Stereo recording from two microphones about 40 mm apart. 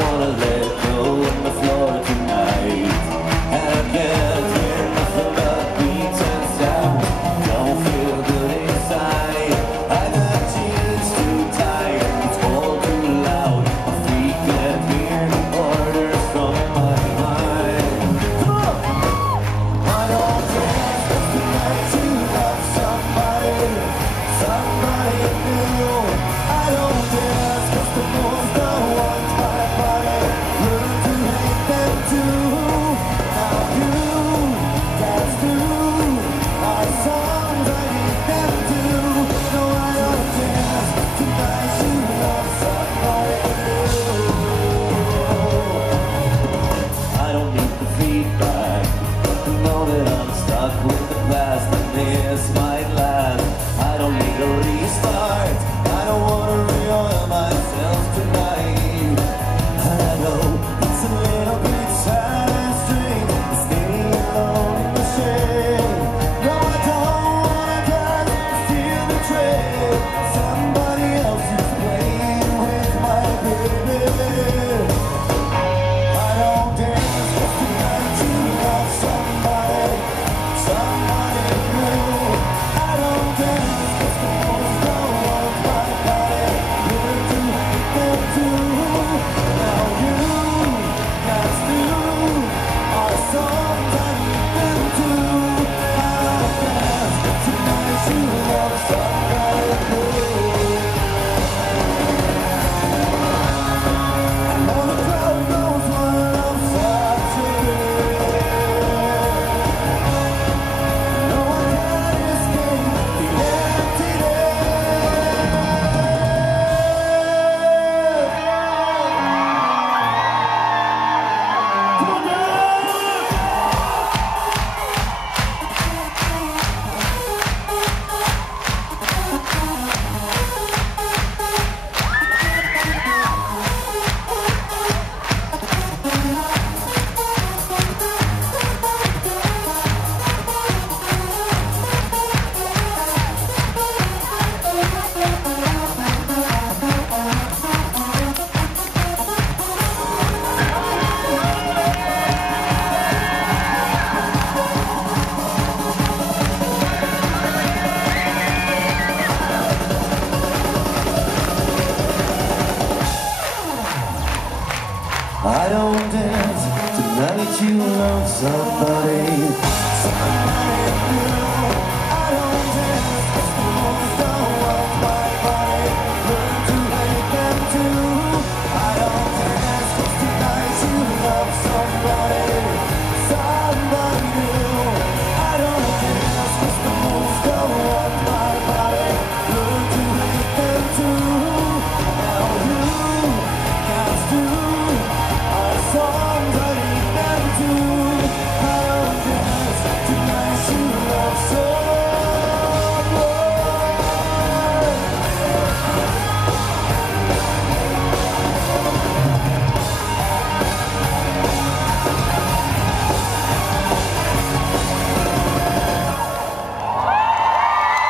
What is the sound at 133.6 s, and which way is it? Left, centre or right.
Music, centre.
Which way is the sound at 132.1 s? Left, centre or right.
Right.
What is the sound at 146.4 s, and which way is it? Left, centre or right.
Music, centre.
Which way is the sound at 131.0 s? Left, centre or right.
Centre.